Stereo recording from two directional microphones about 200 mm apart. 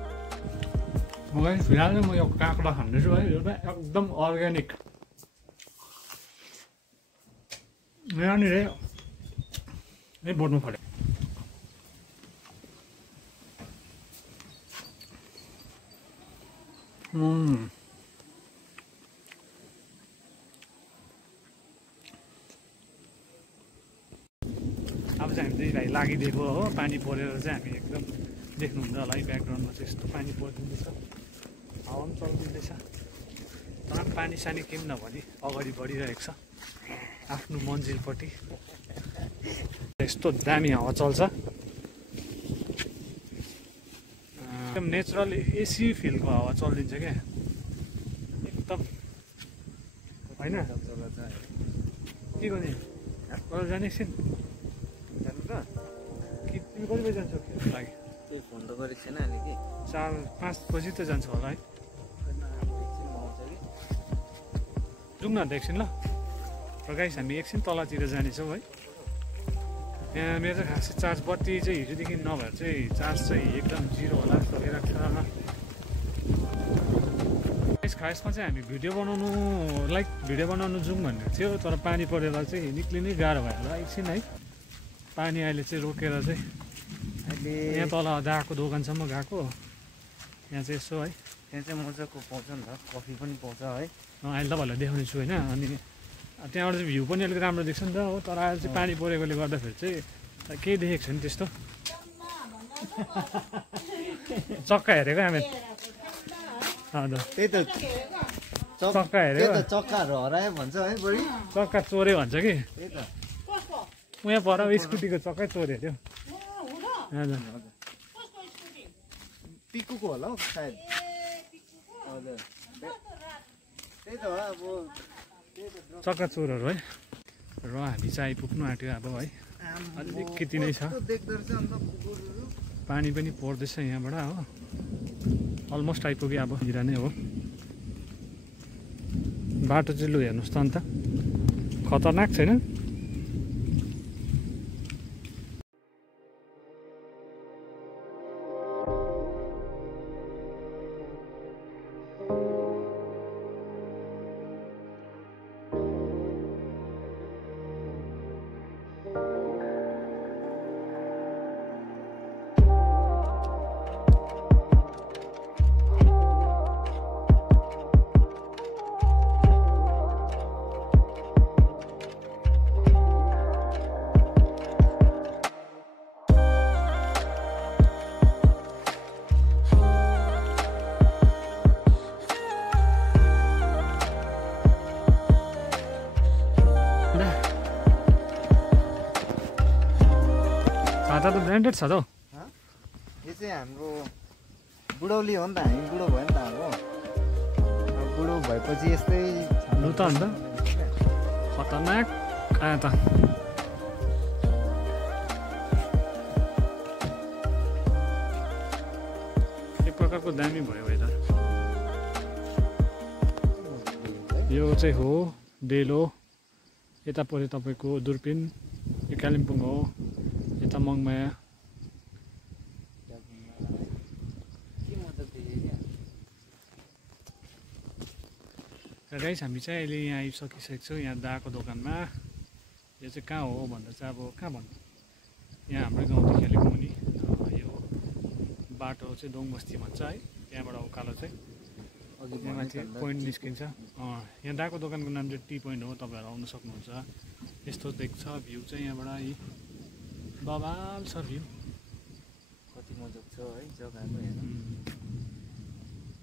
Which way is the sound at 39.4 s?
15° left (ahead or behind).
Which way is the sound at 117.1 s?
5° left (ahead or behind).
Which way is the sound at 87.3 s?
10° left (ahead or behind).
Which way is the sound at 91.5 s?
10° left (ahead or behind).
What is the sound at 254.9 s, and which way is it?
Thunder, 15° left (ahead or behind).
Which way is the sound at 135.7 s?
5° left (ahead or behind).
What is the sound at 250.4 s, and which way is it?
Speech, centre (ahead or behind).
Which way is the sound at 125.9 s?
10° left (ahead or behind).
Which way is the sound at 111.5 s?
5° left (ahead or behind).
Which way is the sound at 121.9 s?
35° left (ahead or behind).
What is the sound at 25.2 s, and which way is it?
Speech, 5° right (ahead or behind).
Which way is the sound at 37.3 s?
Centre (ahead or behind).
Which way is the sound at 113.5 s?
40° left (ahead or behind).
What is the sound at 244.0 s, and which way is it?
Speech, centre (ahead or behind).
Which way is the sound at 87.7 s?
5° right (ahead or behind).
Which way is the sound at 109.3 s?
20° right (ahead or behind).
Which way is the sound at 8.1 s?
Centre (ahead or behind).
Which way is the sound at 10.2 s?
Centre (ahead or behind).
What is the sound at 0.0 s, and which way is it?
Speech, centre (ahead or behind).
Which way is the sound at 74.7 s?
Centre (ahead or behind).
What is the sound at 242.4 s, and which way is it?
Speech, 15° left (ahead or behind).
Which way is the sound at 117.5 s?
15° left (ahead or behind).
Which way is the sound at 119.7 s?
15° left (ahead or behind).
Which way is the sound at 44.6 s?
Centre (ahead or behind).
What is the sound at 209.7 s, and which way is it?
Music, centre (ahead or behind).